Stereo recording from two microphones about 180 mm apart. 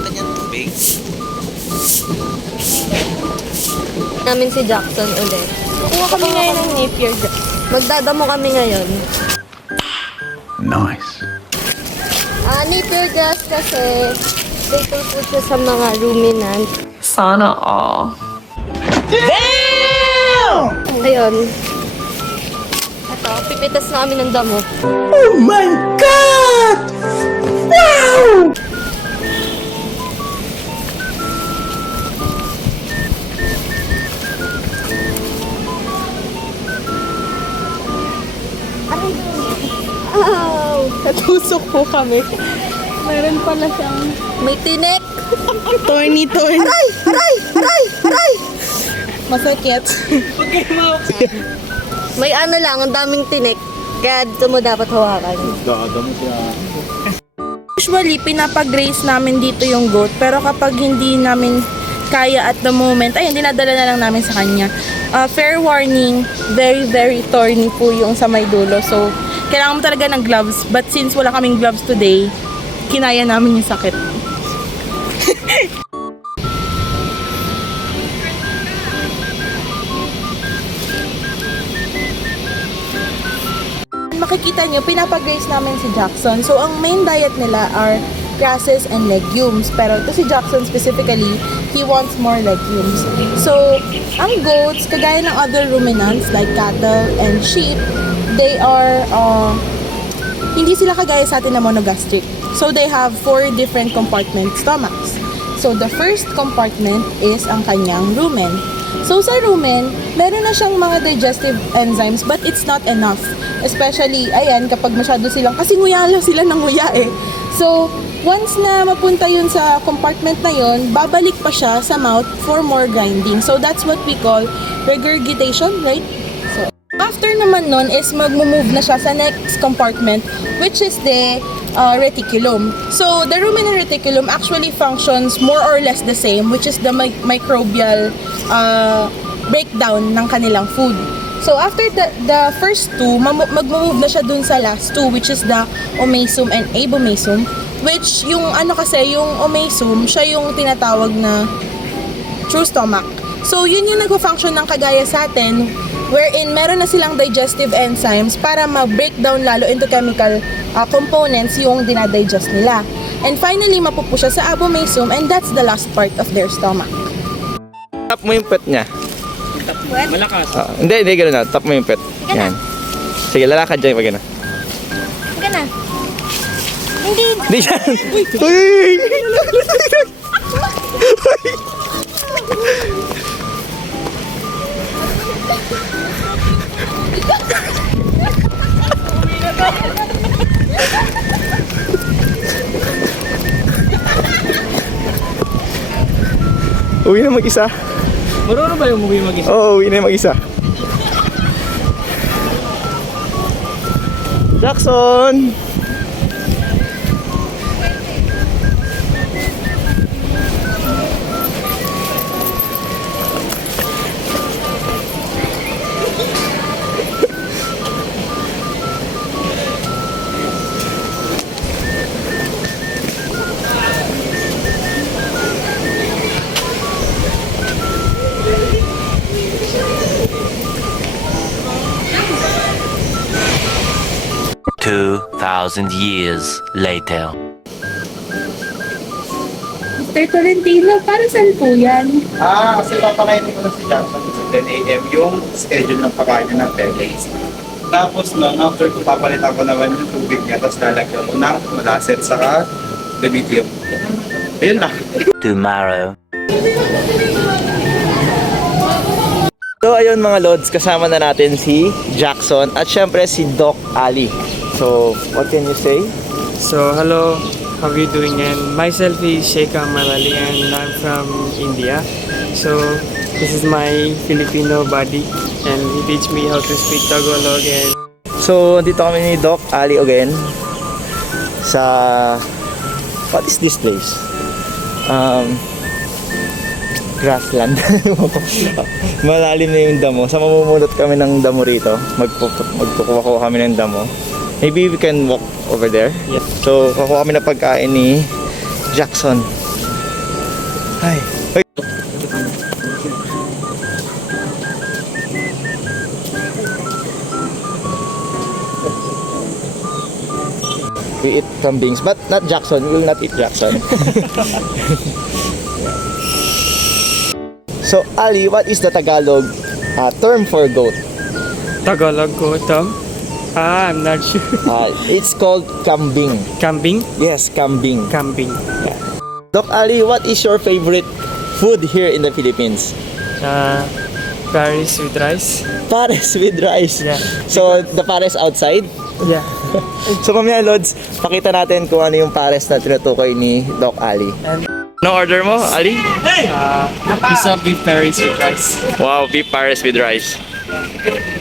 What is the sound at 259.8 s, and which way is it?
A man's voice, 10° right (ahead or behind).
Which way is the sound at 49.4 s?
25° left (ahead or behind).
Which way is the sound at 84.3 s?
20° right (ahead or behind).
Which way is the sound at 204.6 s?
10° left (ahead or behind).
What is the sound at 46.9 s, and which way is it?
Music, 20° right (ahead or behind).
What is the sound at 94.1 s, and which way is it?
Speech, 15° right (ahead or behind).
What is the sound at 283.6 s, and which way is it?
Speech, 25° right (ahead or behind).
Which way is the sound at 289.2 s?
40° right (ahead or behind).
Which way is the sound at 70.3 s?
10° right (ahead or behind).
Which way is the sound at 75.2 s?
45° right (ahead or behind).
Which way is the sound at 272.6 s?
5° right (ahead or behind).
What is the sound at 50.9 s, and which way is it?
Speech, 35° left (ahead or behind).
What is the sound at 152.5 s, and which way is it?
Speech, 25° right (ahead or behind).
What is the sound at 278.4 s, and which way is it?
Speech, 10° right (ahead or behind).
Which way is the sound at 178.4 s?
Centre (ahead or behind).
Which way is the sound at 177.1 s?
10° left (ahead or behind).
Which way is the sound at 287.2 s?
5° right (ahead or behind).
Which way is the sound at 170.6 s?
Centre (ahead or behind).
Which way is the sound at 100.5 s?
25° right (ahead or behind).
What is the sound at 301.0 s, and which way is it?
Music, 5° right (ahead or behind).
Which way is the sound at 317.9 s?
20° right (ahead or behind).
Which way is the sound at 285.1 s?
10° right (ahead or behind).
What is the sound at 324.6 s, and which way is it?
Speech, 30° right (ahead or behind).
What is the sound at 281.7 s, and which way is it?
Speech, 20° right (ahead or behind).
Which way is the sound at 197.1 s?
10° left (ahead or behind).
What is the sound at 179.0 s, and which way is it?
Speech, 15° left (ahead or behind).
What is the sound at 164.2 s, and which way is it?
Speech, 25° right (ahead or behind).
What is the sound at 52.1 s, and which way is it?
Speech, 10° right (ahead or behind).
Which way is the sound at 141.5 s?
20° right (ahead or behind).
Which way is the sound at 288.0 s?
25° right (ahead or behind).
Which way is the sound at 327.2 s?
30° right (ahead or behind).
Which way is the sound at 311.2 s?
25° right (ahead or behind).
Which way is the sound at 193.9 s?
65° left (ahead or behind).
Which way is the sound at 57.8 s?
10° right (ahead or behind).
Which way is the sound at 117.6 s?
20° right (ahead or behind).